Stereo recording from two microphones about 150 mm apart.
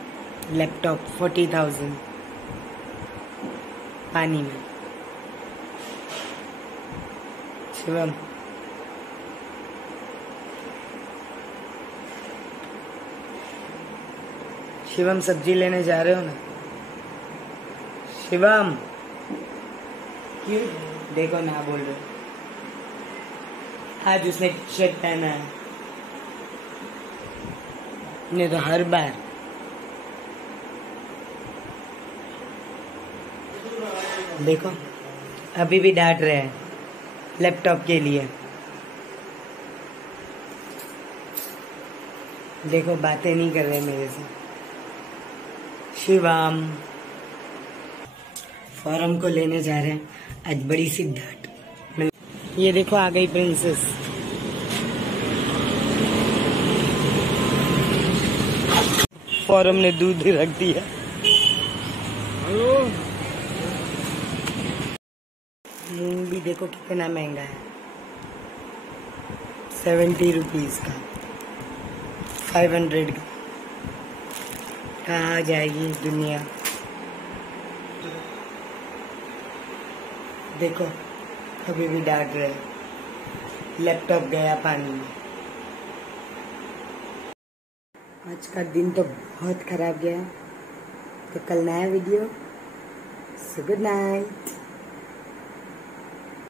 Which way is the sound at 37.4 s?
5° right (ahead or behind).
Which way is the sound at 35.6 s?
5° right (ahead or behind).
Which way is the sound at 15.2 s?
Centre (ahead or behind).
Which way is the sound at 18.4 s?
Centre (ahead or behind).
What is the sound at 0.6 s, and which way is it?
A woman's voice, centre (ahead or behind).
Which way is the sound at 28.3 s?
Centre (ahead or behind).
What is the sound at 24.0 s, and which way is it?
Speech, 45° right (ahead or behind).